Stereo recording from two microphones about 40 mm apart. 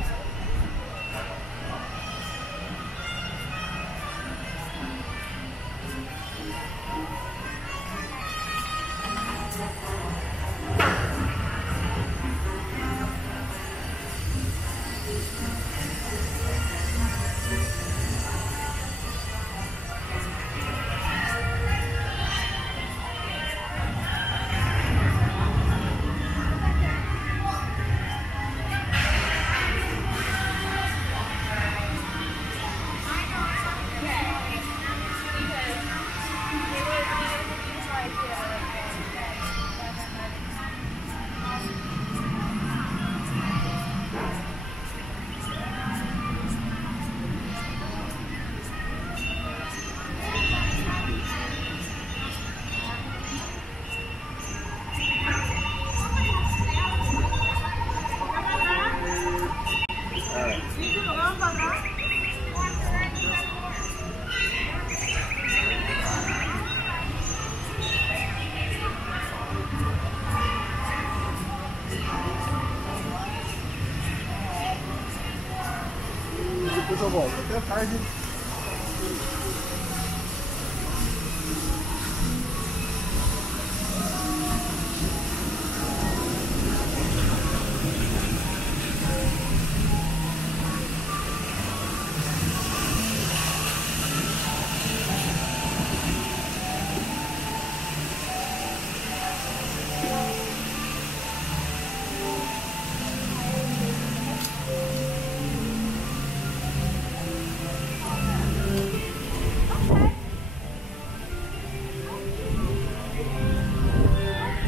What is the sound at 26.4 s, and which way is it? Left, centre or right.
Vehicle, centre.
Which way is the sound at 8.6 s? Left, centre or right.
Centre.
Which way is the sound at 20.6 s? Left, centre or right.
Centre.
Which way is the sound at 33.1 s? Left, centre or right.
Centre.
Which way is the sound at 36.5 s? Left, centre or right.
Centre.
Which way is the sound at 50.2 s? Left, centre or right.
Centre.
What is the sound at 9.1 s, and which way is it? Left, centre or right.
Music, centre.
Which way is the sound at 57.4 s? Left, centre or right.
Centre.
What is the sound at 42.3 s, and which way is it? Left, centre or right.
Music, centre.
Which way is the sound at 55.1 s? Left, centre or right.
Centre.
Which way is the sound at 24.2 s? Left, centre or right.
Centre.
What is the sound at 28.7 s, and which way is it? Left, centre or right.
Music, centre.